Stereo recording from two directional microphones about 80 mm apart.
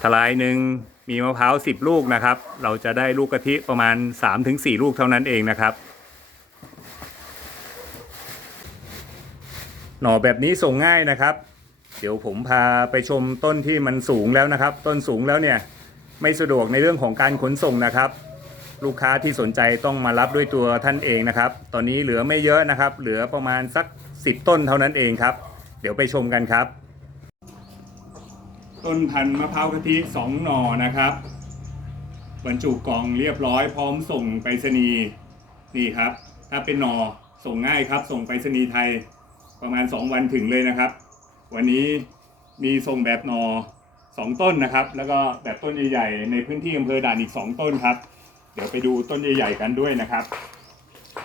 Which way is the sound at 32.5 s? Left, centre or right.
Right.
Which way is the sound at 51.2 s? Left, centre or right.
Right.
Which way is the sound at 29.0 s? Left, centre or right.
Right.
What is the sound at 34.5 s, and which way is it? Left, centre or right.
Speech, right.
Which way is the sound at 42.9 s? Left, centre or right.
Right.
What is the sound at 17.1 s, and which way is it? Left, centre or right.
Speech, right.